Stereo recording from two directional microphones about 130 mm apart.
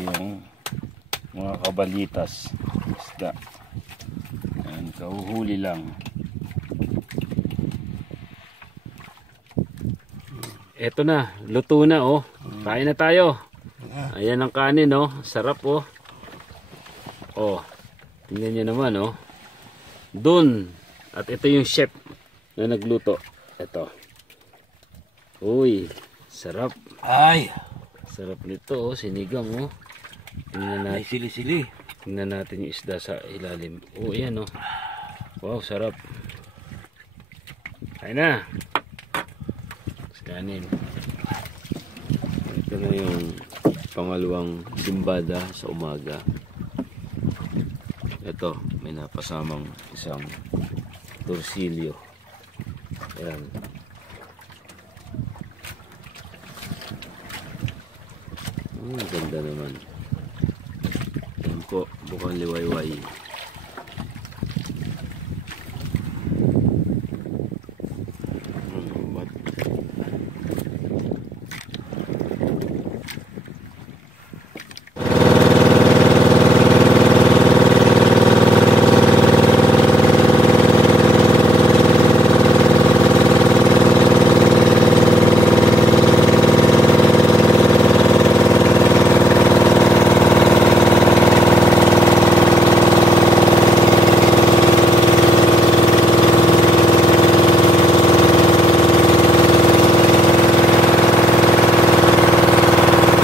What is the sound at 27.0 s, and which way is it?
Speech, 85° right.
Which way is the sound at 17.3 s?
10° right (ahead or behind).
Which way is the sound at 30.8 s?
20° right (ahead or behind).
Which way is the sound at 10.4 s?
10° right (ahead or behind).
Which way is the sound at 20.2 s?
5° right (ahead or behind).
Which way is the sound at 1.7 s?
Centre (ahead or behind).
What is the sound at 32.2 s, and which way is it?
Speech, centre (ahead or behind).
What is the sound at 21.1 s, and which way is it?
Speech, 5° left (ahead or behind).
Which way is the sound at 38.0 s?
Centre (ahead or behind).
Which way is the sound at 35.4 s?
5° left (ahead or behind).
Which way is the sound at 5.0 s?
Centre (ahead or behind).